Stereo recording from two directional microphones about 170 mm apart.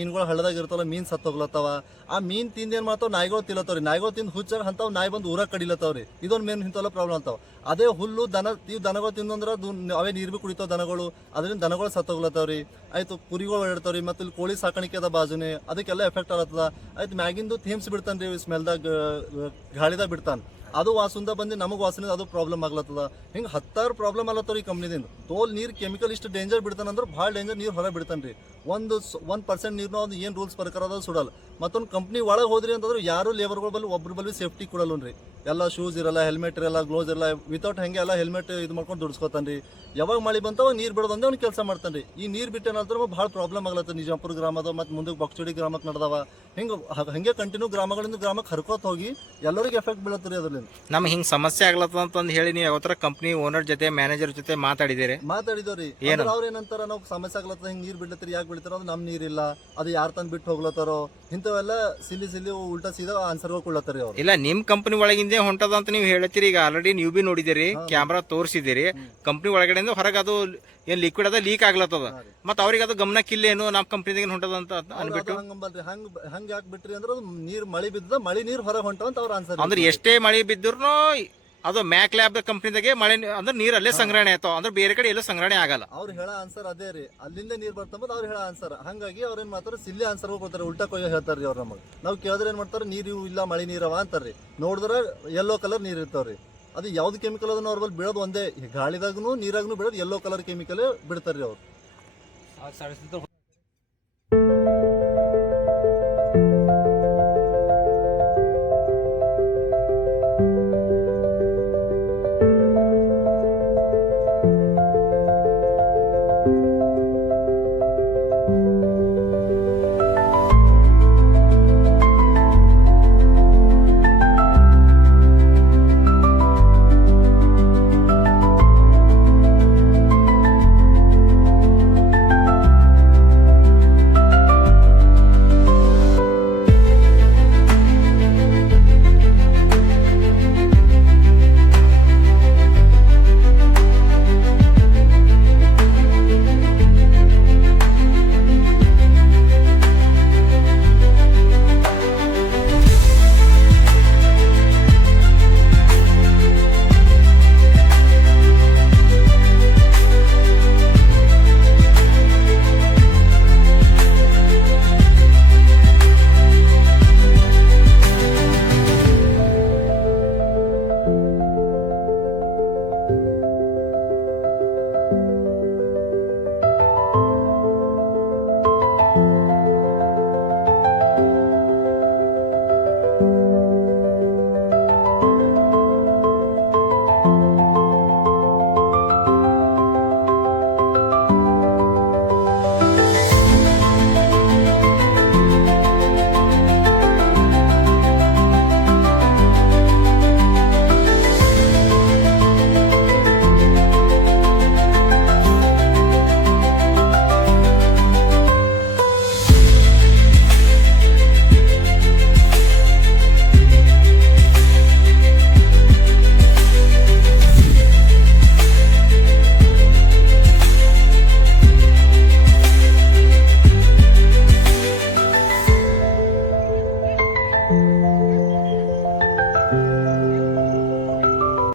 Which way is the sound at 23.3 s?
Centre (ahead or behind).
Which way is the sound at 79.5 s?
5° left (ahead or behind).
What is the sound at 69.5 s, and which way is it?
A man's voice, 5° left (ahead or behind).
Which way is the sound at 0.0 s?
Centre (ahead or behind).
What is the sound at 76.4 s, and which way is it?
A man's voice, 20° left (ahead or behind).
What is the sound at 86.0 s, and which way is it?
A man's voice, 25° left (ahead or behind).